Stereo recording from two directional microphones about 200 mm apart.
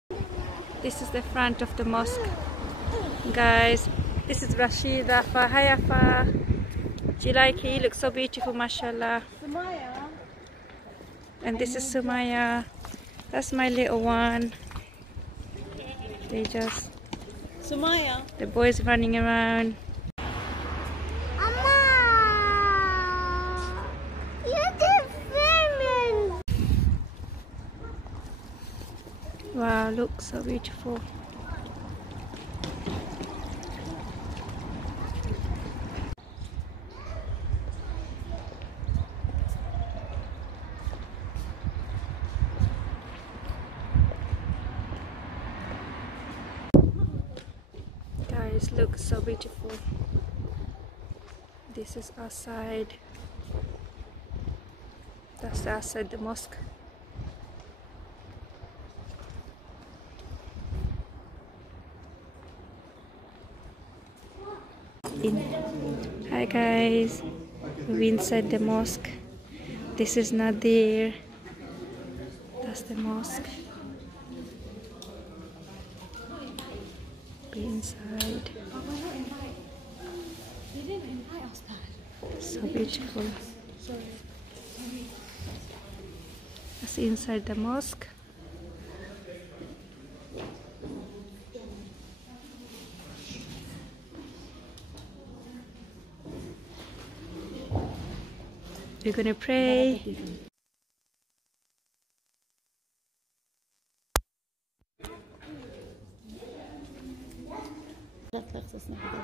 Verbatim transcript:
This is the front of the mosque, guys. This is Rashid, Afa. Hi Afa. Do you like it? You look so beautiful, mashallah. Sumaya. And this is Sumaya. That's my little one. They just... Sumaya. The boys running around. Amma! You're the famous. Wow, look so beautiful. Guys, look so beautiful. This is outside. That's outside the mosque. In. Hi guys, we're inside the mosque. This is Nadir. That's the mosque. Be inside. So beautiful. That's inside the mosque. We're gonna pray.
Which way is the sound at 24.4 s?
10° left (ahead or behind).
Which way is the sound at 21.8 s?
15° left (ahead or behind).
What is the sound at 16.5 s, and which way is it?
Speech, 10° left (ahead or behind).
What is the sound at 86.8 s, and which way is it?
A woman's voice, 5° left (ahead or behind).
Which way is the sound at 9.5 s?
10° right (ahead or behind).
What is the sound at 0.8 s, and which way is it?
Speech, centre (ahead or behind).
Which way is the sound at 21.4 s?
15° left (ahead or behind).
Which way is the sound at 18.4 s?
Centre (ahead or behind).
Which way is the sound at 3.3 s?
Centre (ahead or behind).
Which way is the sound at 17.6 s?
35° left (ahead or behind).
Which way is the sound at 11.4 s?
Centre (ahead or behind).